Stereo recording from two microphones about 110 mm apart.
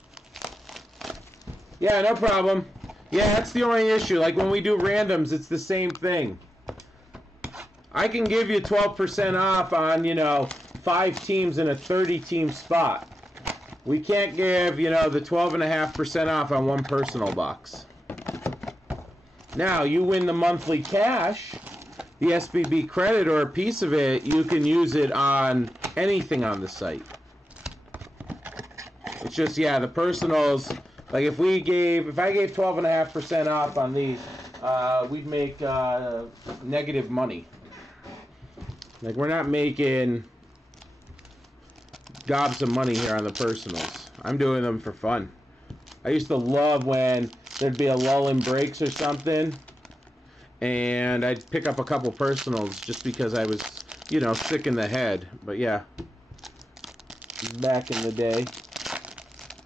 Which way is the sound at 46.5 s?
25° right (ahead or behind).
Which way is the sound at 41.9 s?
Centre (ahead or behind).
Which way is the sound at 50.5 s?
10° left (ahead or behind).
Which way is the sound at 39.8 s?
10° right (ahead or behind).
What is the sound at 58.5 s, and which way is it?
Crumpling, centre (ahead or behind).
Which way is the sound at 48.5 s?
30° right (ahead or behind).